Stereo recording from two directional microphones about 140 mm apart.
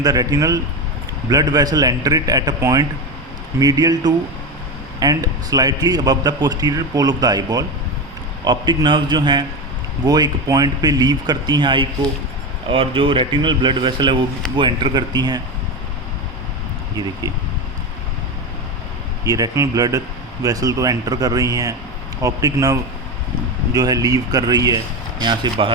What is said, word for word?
The retinal blood vessel enter it at a point medial to and slightly above the posterior pole of the eyeball. Optic nerve जो हैं वो एक point पे leave करती हैं आई को, और जो रेटिनल ब्लड वेसल है वो वो एंटर करती हैं। ये देखिए, ये रेटिनल ब्लड वेसल तो एंटर कर रही हैं, ऑप्टिक नर्व जो है लीव कर रही है यहाँ से बाहर।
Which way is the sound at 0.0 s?
25° right (ahead or behind).